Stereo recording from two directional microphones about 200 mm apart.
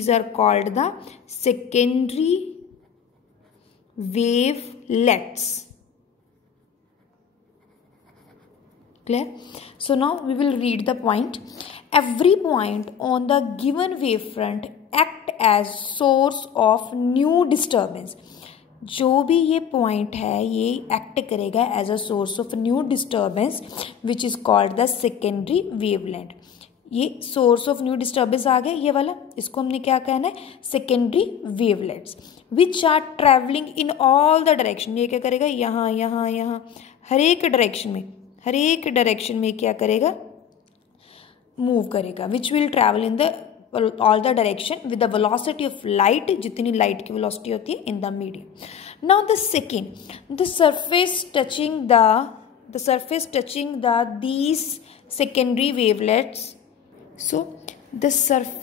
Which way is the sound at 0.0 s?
30° left (ahead or behind).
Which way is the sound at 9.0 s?
35° left (ahead or behind).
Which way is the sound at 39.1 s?
30° left (ahead or behind).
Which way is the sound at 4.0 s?
35° left (ahead or behind).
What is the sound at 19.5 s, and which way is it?
A woman's voice, 30° left (ahead or behind).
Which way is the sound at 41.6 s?
25° left (ahead or behind).